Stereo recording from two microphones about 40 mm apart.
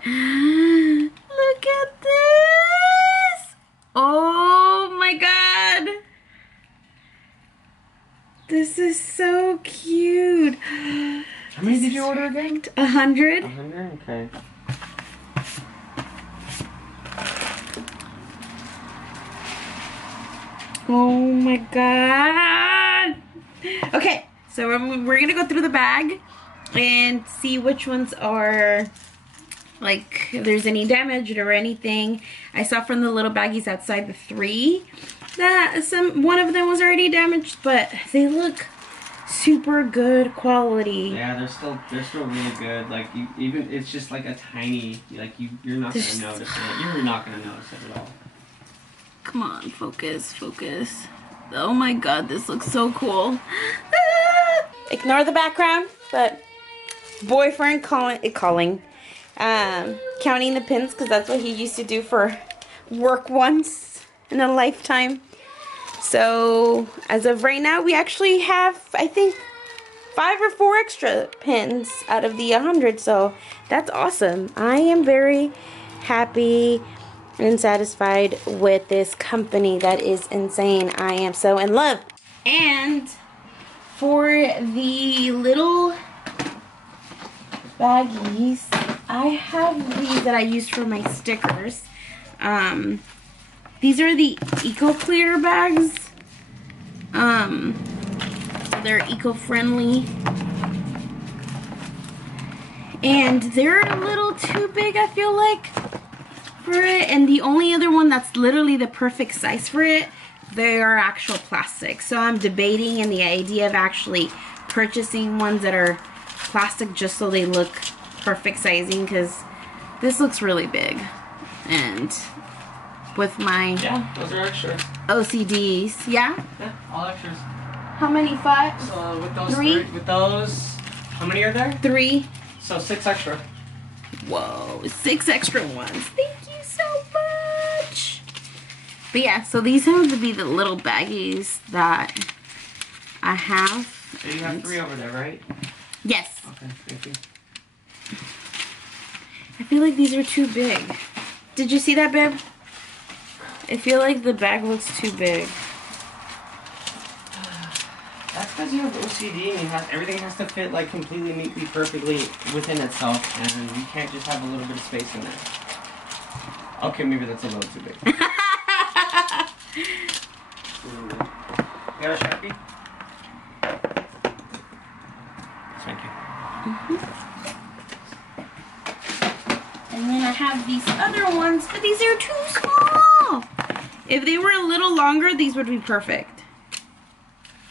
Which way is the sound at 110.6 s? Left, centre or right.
Centre.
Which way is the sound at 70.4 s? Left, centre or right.
Centre.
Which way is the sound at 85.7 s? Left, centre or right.
Right.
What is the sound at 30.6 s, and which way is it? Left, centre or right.
A woman's voice, centre.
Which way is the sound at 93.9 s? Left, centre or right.
Centre.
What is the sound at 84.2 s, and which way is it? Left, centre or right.
Female singing, right.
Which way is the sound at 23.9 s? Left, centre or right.
Centre.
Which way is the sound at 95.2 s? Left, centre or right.
Centre.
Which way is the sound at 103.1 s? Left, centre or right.
Centre.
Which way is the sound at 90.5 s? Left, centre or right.
Right.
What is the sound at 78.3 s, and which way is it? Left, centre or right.
Female singing, right.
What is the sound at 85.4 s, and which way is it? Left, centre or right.
Speech, centre.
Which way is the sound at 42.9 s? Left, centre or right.
Centre.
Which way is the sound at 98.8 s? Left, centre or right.
Centre.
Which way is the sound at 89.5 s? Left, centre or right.
Centre.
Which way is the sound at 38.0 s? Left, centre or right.
Centre.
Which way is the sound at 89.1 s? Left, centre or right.
Right.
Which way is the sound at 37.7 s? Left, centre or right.
Centre.